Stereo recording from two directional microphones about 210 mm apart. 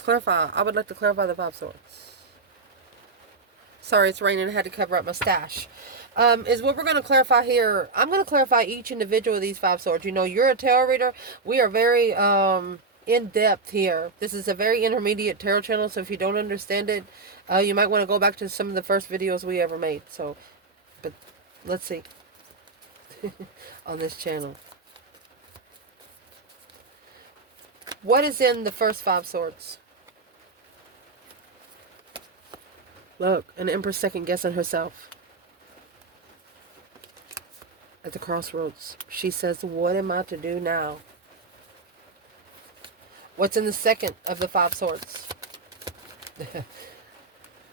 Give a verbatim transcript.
Clarify. I would like to clarify the Five Swords. Sorry, it's raining. I had to cover up my stash. Um, is what we're going to clarify here. I'm going to clarify each individual of these Five Swords. You know, you're a tarot reader. We are very um, in-depth here. This is a very intermediate tarot channel, so if you don't understand it, uh, you might want to go back to some of the first videos we ever made. So, but let's see. On this channel. What is in the first Five Swords? Look, an Empress second guessing herself. At the crossroads. She says, what am I to do now? What's in the second of the Five Swords?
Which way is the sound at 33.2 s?
50° right (ahead or behind).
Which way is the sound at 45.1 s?
20° right (ahead or behind).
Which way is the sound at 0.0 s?
55° right (ahead or behind).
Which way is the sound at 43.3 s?
45° right (ahead or behind).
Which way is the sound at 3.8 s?
55° right (ahead or behind).